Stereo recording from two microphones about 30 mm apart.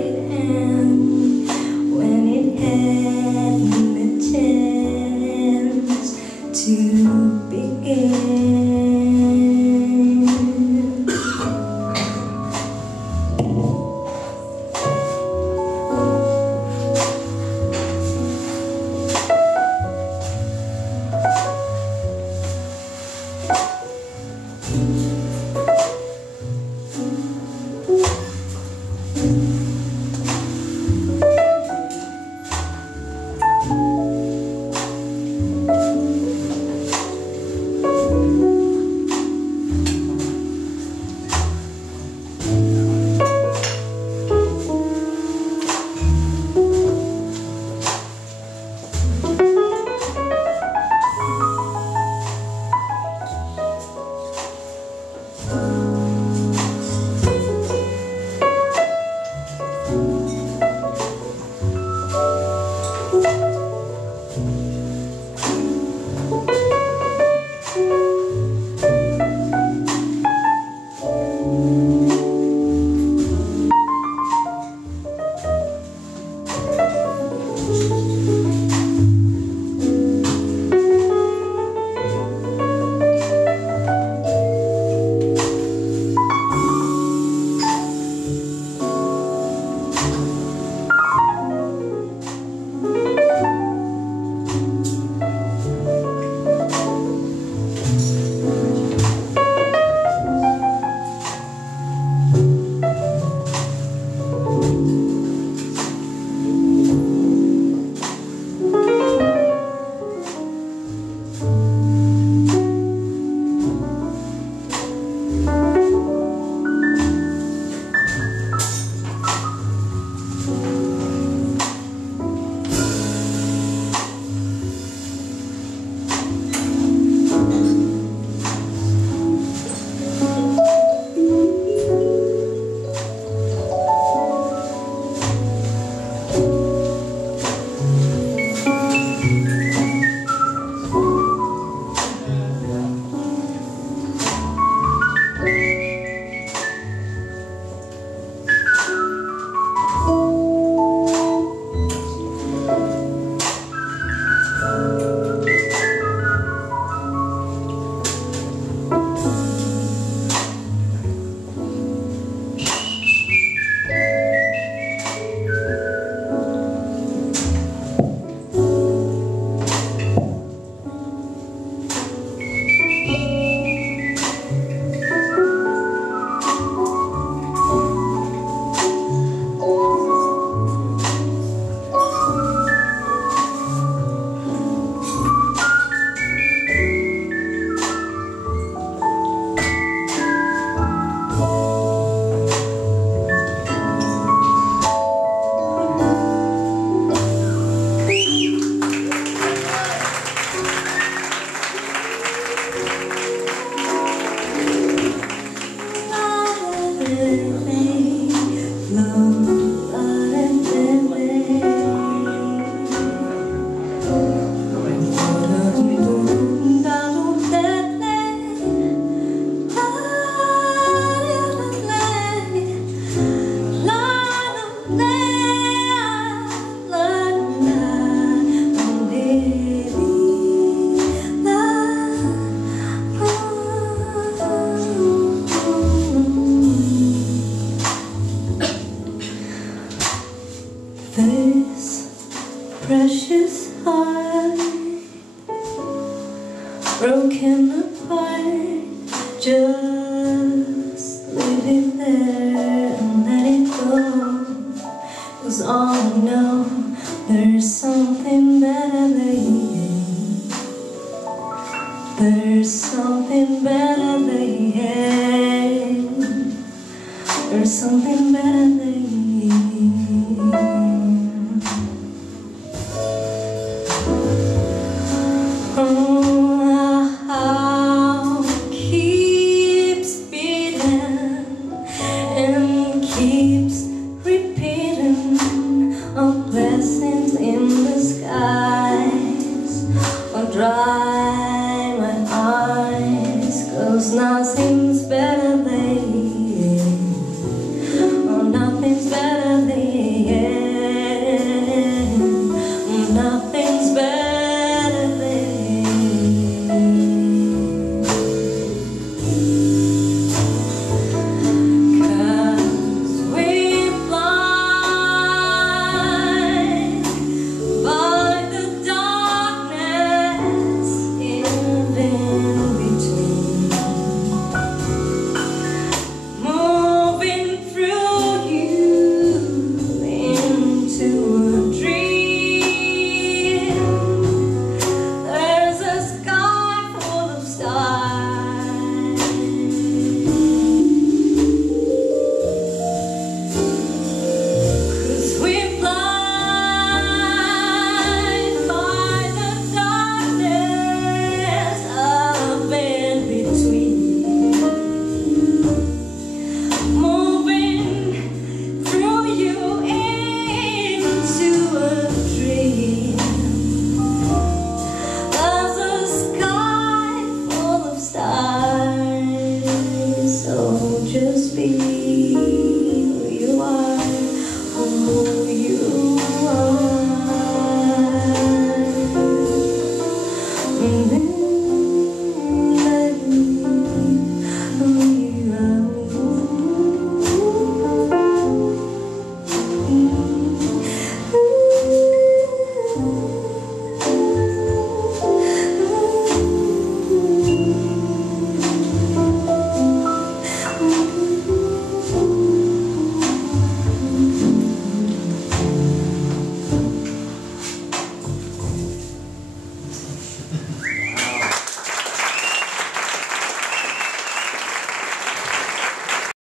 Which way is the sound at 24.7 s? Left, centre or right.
Centre.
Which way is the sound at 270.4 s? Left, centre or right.
Centre.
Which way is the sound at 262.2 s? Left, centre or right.
Centre.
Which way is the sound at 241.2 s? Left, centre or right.
Centre.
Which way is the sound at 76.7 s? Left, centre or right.
Centre.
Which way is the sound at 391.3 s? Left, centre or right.
Centre.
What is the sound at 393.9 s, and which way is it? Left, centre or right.
Music, centre.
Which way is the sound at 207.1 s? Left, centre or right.
Centre.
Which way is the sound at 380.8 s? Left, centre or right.
Centre.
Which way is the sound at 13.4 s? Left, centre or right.
Centre.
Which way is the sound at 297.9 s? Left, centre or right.
Centre.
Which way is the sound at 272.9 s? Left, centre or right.
Centre.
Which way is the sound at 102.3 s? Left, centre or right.
Centre.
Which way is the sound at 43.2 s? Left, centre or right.
Right.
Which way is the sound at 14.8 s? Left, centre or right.
Centre.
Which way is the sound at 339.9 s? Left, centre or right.
Centre.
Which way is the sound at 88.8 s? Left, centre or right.
Centre.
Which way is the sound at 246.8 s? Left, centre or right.
Centre.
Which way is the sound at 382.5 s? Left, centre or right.
Centre.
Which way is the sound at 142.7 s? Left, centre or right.
Centre.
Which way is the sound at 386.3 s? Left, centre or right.
Centre.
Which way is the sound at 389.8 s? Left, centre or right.
Centre.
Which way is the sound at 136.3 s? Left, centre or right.
Centre.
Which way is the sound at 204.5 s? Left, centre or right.
Centre.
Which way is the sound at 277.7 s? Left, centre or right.
Centre.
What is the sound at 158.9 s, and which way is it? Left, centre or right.
Music, centre.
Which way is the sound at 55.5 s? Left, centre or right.
Centre.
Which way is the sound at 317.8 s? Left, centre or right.
Centre.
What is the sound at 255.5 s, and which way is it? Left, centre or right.
Music, centre.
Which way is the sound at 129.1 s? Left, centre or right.
Centre.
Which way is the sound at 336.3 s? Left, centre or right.
Centre.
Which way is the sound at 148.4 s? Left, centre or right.
Centre.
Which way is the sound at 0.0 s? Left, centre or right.
Centre.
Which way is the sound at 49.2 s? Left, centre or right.
Right.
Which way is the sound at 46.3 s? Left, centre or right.
Centre.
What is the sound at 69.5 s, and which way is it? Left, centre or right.
Music, centre.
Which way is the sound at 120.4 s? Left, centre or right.
Centre.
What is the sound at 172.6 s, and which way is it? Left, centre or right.
Music, centre.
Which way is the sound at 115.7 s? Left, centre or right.
Right.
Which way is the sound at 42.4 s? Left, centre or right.
Centre.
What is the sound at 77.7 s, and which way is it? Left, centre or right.
Music, centre.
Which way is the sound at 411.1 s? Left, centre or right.
Centre.